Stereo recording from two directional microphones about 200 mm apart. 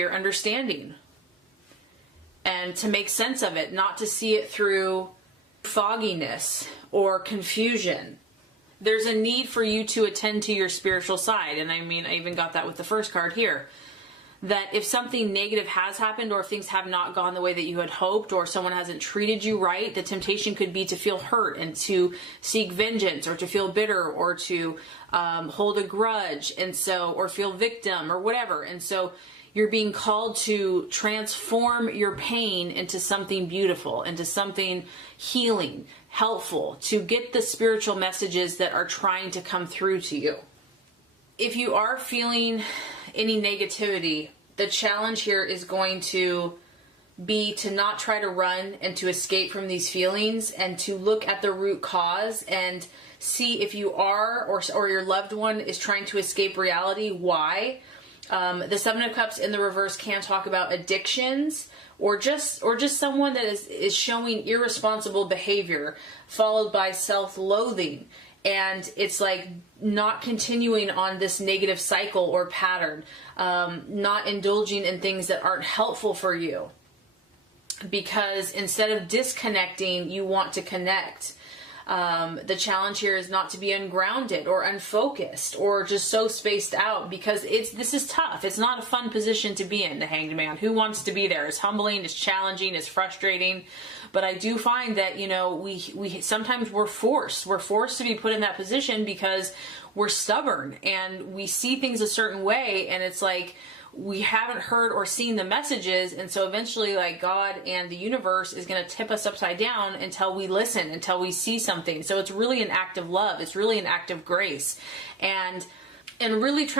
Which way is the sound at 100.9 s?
30° right (ahead or behind).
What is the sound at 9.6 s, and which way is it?
A woman's voice, 30° right (ahead or behind).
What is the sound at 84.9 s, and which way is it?
Speech, centre (ahead or behind).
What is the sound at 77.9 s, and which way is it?
Speech, 30° right (ahead or behind).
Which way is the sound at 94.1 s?
30° right (ahead or behind).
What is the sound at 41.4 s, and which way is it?
Speech, 30° right (ahead or behind).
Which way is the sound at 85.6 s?
30° right (ahead or behind).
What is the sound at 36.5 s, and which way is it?
Speech, 30° right (ahead or behind).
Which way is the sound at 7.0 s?
30° right (ahead or behind).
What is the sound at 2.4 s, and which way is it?
A woman's voice, 25° right (ahead or behind).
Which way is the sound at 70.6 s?
30° right (ahead or behind).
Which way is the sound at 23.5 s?
25° right (ahead or behind).